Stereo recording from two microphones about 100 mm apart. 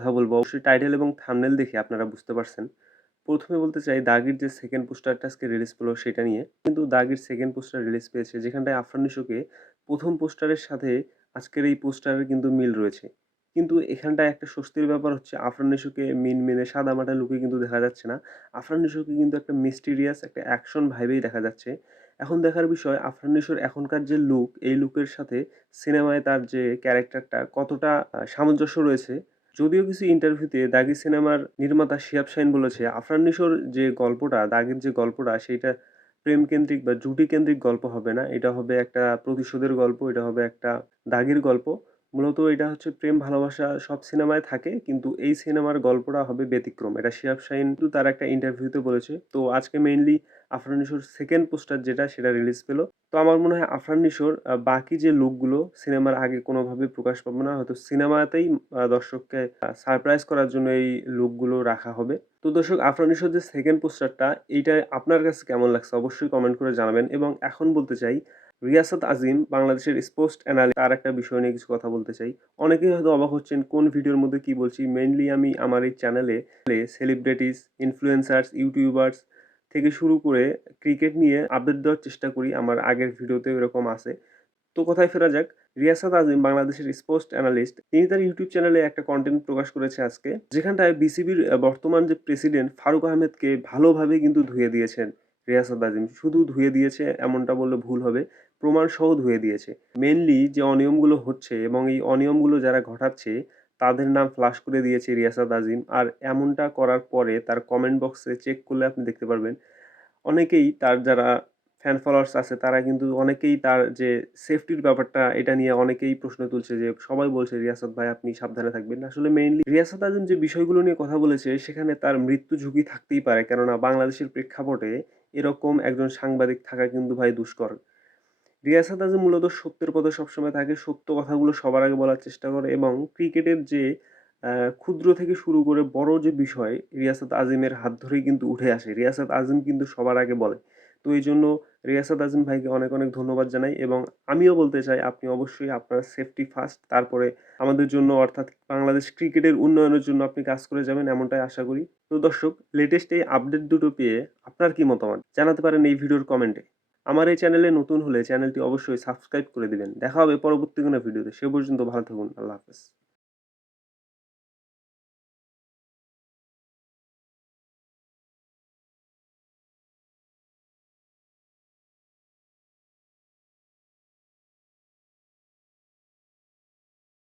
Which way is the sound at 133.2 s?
20° right (ahead or behind).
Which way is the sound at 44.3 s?
20° right (ahead or behind).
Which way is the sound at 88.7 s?
20° right (ahead or behind).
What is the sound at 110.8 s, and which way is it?
Speech, 20° right (ahead or behind).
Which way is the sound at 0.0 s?
10° right (ahead or behind).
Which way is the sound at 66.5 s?
25° right (ahead or behind).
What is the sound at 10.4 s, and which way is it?
Speech, 25° right (ahead or behind).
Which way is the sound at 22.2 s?
20° right (ahead or behind).